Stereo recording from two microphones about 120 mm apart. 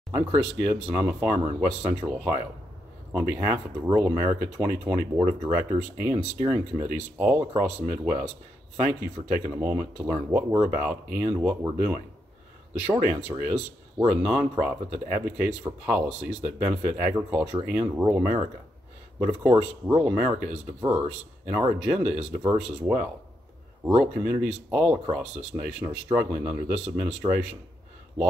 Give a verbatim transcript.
I'm Chris Gibbs, and I'm a farmer in West Central Ohio. On behalf of the Rural America twenty twenty Board of Directors and steering committees all across the Midwest, thank you for taking a moment to learn what we're about and what we're doing. The short answer is, we're a nonprofit that advocates for policies that benefit agriculture and rural America. But of course, rural America is diverse, and our agenda is diverse as well. Rural communities all across this nation are struggling under this administration.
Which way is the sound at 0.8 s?
10° right (ahead or behind).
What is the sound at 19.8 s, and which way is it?
Speech, 15° right (ahead or behind).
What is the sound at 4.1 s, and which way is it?
Speech, 35° right (ahead or behind).